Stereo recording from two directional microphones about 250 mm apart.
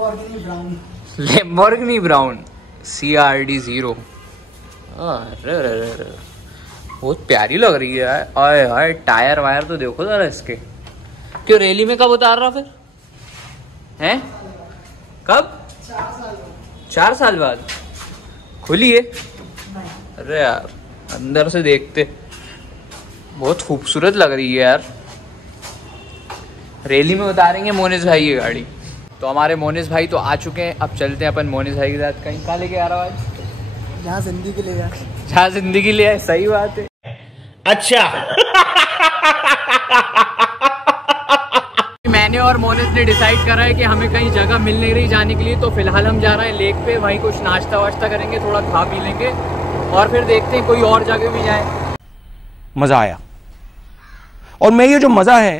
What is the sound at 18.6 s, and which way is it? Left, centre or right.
Speech, centre.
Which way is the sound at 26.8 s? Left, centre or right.
Centre.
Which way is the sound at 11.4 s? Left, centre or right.
Right.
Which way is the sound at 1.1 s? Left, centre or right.
Centre.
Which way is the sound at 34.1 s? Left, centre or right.
Centre.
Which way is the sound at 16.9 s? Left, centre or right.
Centre.